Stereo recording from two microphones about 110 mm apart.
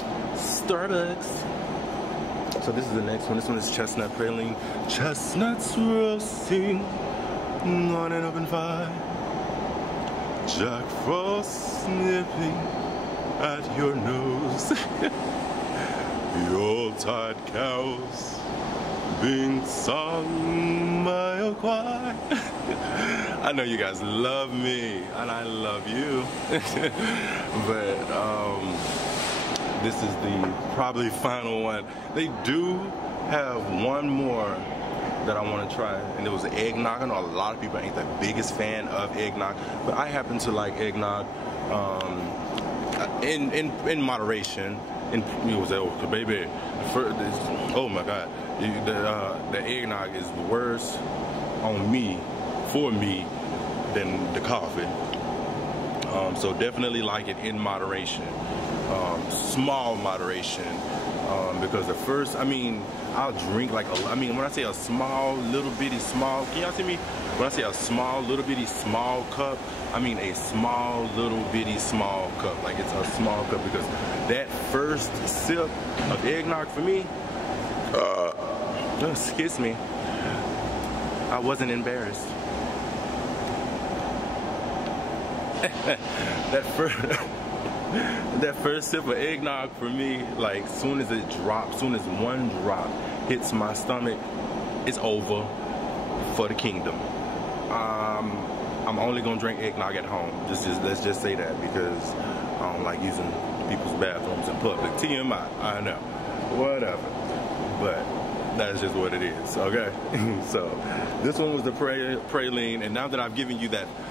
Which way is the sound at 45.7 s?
15° left (ahead or behind).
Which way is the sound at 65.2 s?
5° left (ahead or behind).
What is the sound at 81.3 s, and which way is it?
Speech, 10° left (ahead or behind).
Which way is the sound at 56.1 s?
5° left (ahead or behind).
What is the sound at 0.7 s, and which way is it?
Speech, 10° left (ahead or behind).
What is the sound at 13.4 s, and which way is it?
Speech, 5° right (ahead or behind).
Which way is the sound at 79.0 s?
15° left (ahead or behind).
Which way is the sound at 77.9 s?
15° left (ahead or behind).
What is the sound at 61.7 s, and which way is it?
Speech, 15° left (ahead or behind).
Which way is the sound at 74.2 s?
10° left (ahead or behind).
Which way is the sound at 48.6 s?
15° left (ahead or behind).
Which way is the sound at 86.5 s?
15° left (ahead or behind).